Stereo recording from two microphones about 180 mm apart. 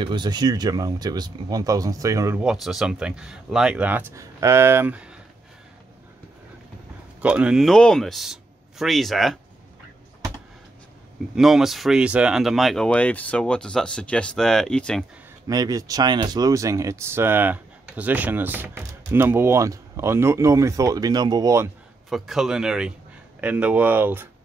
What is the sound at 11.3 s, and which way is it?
Speech, centre (ahead or behind).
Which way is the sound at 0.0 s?
25° right (ahead or behind).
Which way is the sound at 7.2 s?
5° right (ahead or behind).